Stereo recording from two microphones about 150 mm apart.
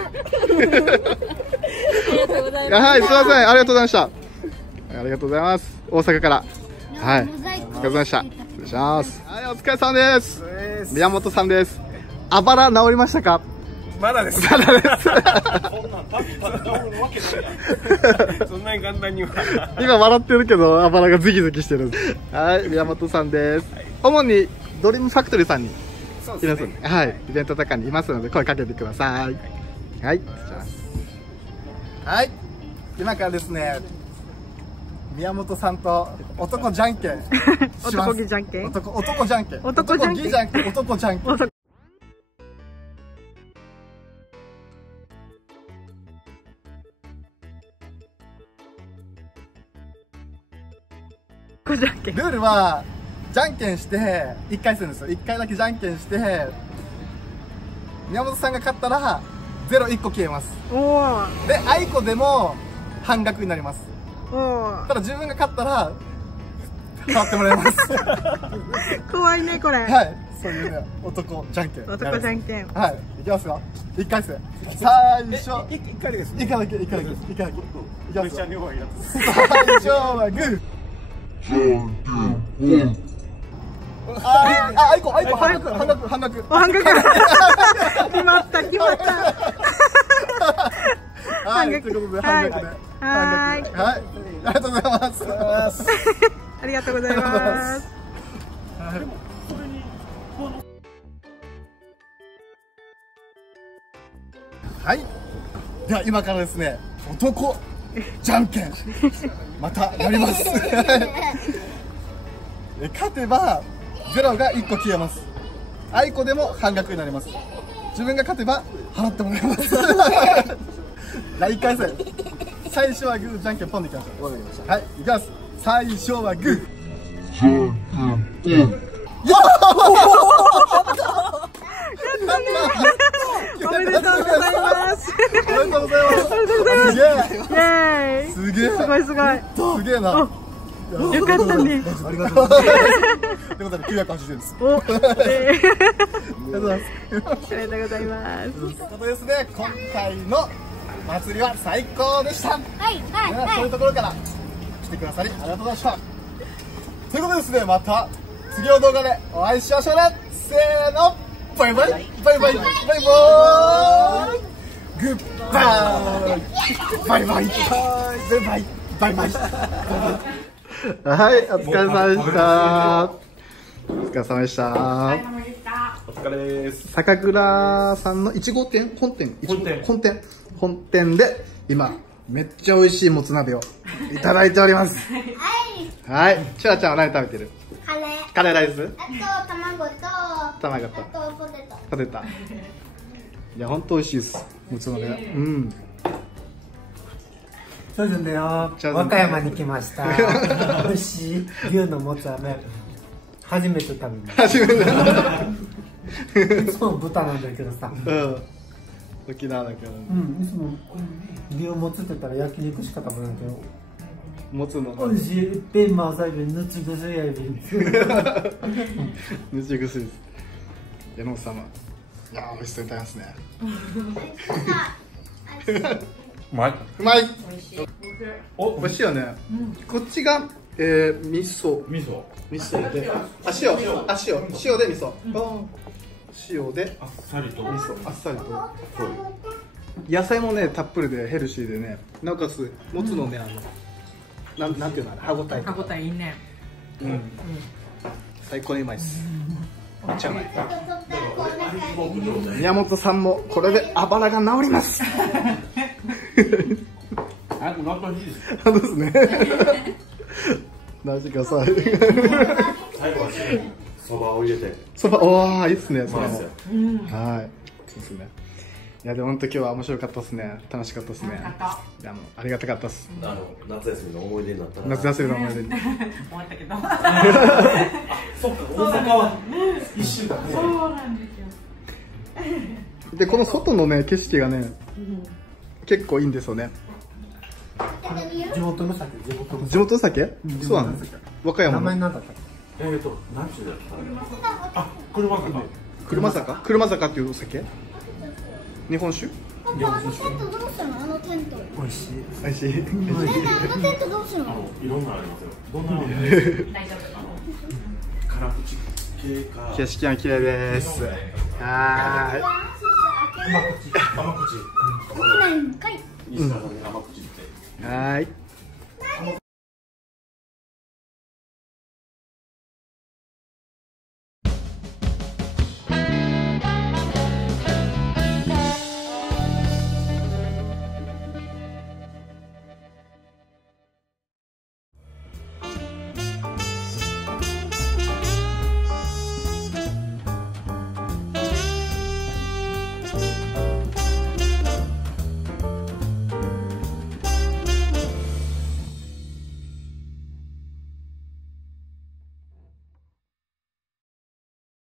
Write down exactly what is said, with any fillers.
はい、すみません、ありがとうございました。ありがとうございます。大阪から。はい。お疲れ様でした。失礼します。はい、お疲れ様です。宮本さんです。あばら治りましたか？まだです。まだです。そんなんパッパッ治るわけないやん。そんなに簡単には。今笑ってるけど、あばらがズキズキしてる。はい、宮本さんです。主にドリームファクトリーさんにいます。はい、イベントとかにいますので、声かけてください。はい、はい、今からですね。宮本さんと男じゃんけんします。男気じゃんけん。男男じゃんけん。男じゃんけん。男じゃんけん。ルールはじゃんけんしていっかいするんですよ。いっかいだけじゃんけんして宮本さんが勝ったらゼロいっこ消えます。であいこでも半額になります。ただ自分が勝ったら変わってもらいます。怖いねこれ。はい、そういうね、男じゃんけん。男じゃんけん。はい、いきますよ。いっかい戦。最初。いっかいです。いっかいだけ、いっかいだけ、いっかいだけ。いきますよ。最初はグー。ああ、あいこ、あいこ、半額、半額、半額。半額。決まった、決まった。はい、ということで半額で。はい。はい。ありがとうございます。ありがとうございます。はい。では今からですね、男じゃんけんまたやります。勝てばゼロがいっこ消えます。あいこでも半額になります。自分が勝てば払ってもらいます。いっかい戦。最初はグー、じゃんけんポンでいきましょう。はい、いきます。最初はグー。じゃんけんポン。やったね。おめでとうございます。おめでとうございます。すげえ。すげえ。すごいすごい。すげえな。よかったね。ありがとうございます。ということできゅうひゃくはちじゅうえんです。お。ありがとうございます。ありがとうございます。ということですね。今回の祭りは最高でした。はいはいはい。そういうところから来てくださりありがとうございました。ということでですね、また次の動画でお会いしましょうね。せーの、バイバイバイバイバイバイ。グッバイバイバイバイバイバイバイ。はい、お疲れ様でした。お疲れ様でした。お疲れです。酒蔵さんのいち号店、本店、本店、本店。本店で今めっちゃ美味しいもつ鍋をいただいております。はい。シュワちゃんは何食べてる？カレー。カレーライス？あと卵と卵とあとポテト。ポテト。いや本当美味しいです。もつ鍋。うん。 チョジュンだよ。和歌山に来ました。美味しい牛のもつ飴。初めて食べます。初めて。いつも豚なんだけどさ。うん。沖縄だけど。うん、いつも牛もつって言ったら焼肉しか食べないけど。もつの。美味しい。ペンマーサイビン、ぬちぐすやいびん。ぬちぐすです。榎本様。いやー、美味しそうに食べますね。うまい。うまい。お、美味しいよね。こっちが、えー、味噌。味噌。味噌で。あ、塩。あ、塩。塩で味噌。塩で。あっさりと。味噌。あっさりと。野菜もね、たっぷりで、ヘルシーでね。なおかつ、もつのね、あの。なん、なんていうの、歯ごたえ。歯ごたえいいね。うん。最高にうまいです。めっちゃうまい。宮本さんも、これであばらが治ります。早くなってほしいです。そうですね。なしてください。最後はそばを入れて。そば、おお、いいですね。それも。はい。そうですね。いや、でも本当今日は面白かったですね。楽しかったですね。いや、もうありがたかったです。あの夏休みの思い出になった。夏休みの思い出に。終わったけど。そっか、大阪は一週間。そうなんですよ。で、この外のね、景色がね、結構いいんですよね。地元の酒、地元の酒、そうなの。和歌山。名前なんだったっけ？えっと、何ちゅうだった？あ、車坂。車坂？車坂っていうお酒？日本酒？日本酒。テントどうしたの？あのテント。美味しい。美味しい。あのテントどうしたの？いろんなありますよ。どんなの？大丈夫。辛口系か。景色が綺麗です。はい。甘口。甘口。好きないんかい。西川さんに甘口って。はい。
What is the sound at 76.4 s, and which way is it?
Speech, centre (ahead or behind).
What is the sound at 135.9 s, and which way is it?
Speech, 15° left (ahead or behind).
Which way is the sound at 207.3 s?
Centre (ahead or behind).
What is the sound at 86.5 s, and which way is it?
Speech, 15° left (ahead or behind).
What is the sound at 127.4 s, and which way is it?
Music, 5° right (ahead or behind).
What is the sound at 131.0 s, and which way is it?
Chuckle, 25° left (ahead or behind).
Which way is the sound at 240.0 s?
Centre (ahead or behind).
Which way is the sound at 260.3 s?
15° right (ahead or behind).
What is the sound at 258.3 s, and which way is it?
Speech, 15° right (ahead or behind).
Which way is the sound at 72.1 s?
15° left (ahead or behind).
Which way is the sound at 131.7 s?
10° left (ahead or behind).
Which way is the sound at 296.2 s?
5° right (ahead or behind).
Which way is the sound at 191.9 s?
Centre (ahead or behind).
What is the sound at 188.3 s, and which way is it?
Speech, centre (ahead or behind).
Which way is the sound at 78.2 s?
15° right (ahead or behind).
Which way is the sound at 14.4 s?
10° right (ahead or behind).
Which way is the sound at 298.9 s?
10° right (ahead or behind).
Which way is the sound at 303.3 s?
45° right (ahead or behind).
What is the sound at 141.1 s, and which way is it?
Speech, 15° left (ahead or behind).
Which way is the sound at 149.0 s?
10° right (ahead or behind).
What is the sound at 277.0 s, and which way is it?
Speech, 15° left (ahead or behind).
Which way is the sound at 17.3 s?
15° right (ahead or behind).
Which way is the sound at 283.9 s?
10° left (ahead or behind).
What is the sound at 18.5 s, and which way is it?
Speech, 5° left (ahead or behind).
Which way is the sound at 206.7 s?
25° left (ahead or behind).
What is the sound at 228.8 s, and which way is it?
Speech, 10° left (ahead or behind).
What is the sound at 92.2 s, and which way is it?
Speech, 15° left (ahead or behind).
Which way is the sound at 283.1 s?
15° left (ahead or behind).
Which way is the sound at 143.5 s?
Centre (ahead or behind).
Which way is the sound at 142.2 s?
Centre (ahead or behind).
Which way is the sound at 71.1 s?
Centre (ahead or behind).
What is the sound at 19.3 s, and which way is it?
Speech, 10° right (ahead or behind).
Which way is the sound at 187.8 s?
15° left (ahead or behind).